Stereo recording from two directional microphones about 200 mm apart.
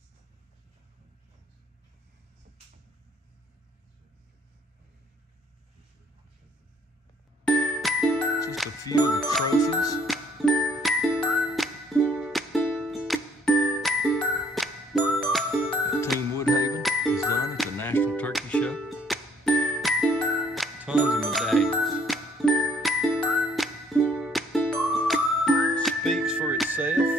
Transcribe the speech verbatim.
Just a few of the trophies. That Team Woodhaven is done at the National Turkey Show. Tons of medallions. Speaks for itself.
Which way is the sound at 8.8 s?
20° left (ahead or behind).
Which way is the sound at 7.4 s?
Centre (ahead or behind).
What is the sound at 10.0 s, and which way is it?
Music, centre (ahead or behind).